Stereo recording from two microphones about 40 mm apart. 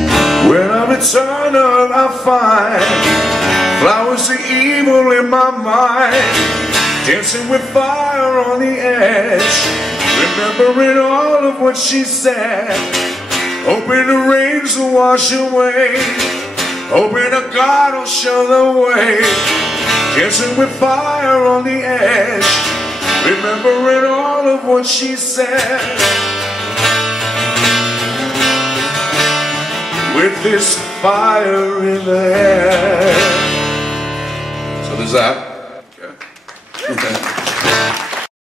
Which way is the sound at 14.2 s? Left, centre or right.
Centre.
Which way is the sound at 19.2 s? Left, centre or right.
Centre.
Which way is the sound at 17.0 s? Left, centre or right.
Centre.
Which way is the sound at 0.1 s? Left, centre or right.
Centre.